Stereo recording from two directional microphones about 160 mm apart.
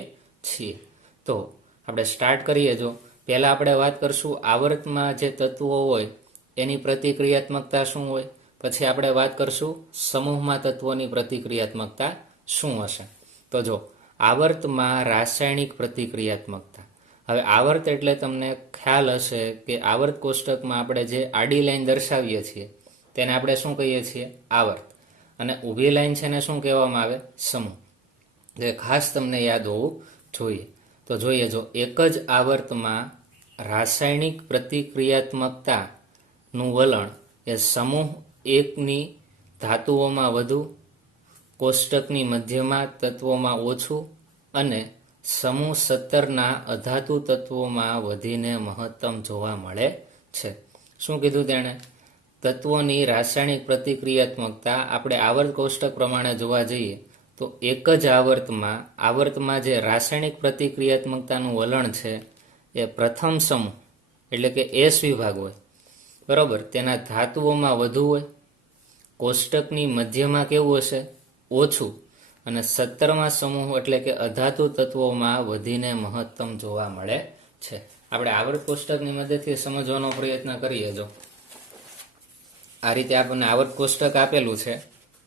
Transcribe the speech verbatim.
છીએ। તો આપણે સ્ટાર્ટ કરીએ। જો પહેલા આપણે વાત કરશું આવર્તમાં જે તત્વો હોય એની પ્રતિક્રિયાત્મકતા શું હોય, પછી આપણે વાત કરશું સમૂહમાં તત્વોની પ્રતિક્રિયાત્મકતા શું હશે। તો જો આવર્તમાં રાસાયણિક પ્રતિક્રિયાત્મકતા, હવે આવર્ત એટલે તમને ખ્યાલ હશે કે આવર્ત કોષ્ટકમાં આપણે જે આડી લાઈન દર્શાવીએ છીએ તેને આપણે શું કહીએ છીએ? આવર્ત, અને ઊભી લાઈન છે ને શું કહેવામાં આવે? સમૂહ। જે ખાસ તમને યાદ હોવું જોઈએ। તો જોઈએ, જો એક જ આવર્તમાં રાસાયણિક પ્રતિક્રિયાત્મકતાનું વલણ એ સમૂહ એકની ધાતુઓમાં વધુ, કોષ્ટકની મધ્યમાં તત્વોમાં ઓછું અને સમૂહ સત્તરના અધાતુ તત્વોમાં વધીને મહત્તમ જોવા મળે છે। શું કીધું તેણે? તત્વોની રાસાયણિક પ્રતિક્રિયાત્મકતા આપણે આવર્ત કોષ્ટક પ્રમાણે જોવા જઈએ તો એક જ આવર્તમાં આવર્તમાં જે રાસાયણિક પ્રતિક્રિયાત્મકતાનું વલણ છે એ પ્રથમ સમૂહ એટલે કે એસ વિભાગ હોય બરોબર, તેના ધાતુઓમાં વધુ હોય, કોષ્ટકની મધ્યમાં કેવું હશે? ઓછું, અને સત્તરમાં સમૂહ એટલે કે અધાતુ તત્વોમાં વધીને મહત્તમ જોવા મળે છે। આપણે આવર્ત કોષ્ટકની મદદથી સમજવાનો પ્રયત્ન કરીએ। જો આ રીતે આપણને આવર્ત કોષ્ટક આપેલું છે,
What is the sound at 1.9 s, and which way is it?
Speech, 45° right (ahead or behind).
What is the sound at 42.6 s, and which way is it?
Speech, 50° right (ahead or behind).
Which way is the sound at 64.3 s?
50° right (ahead or behind).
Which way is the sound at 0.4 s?
45° right (ahead or behind).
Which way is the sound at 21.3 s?
50° right (ahead or behind).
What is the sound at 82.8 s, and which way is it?
Speech, 45° right (ahead or behind).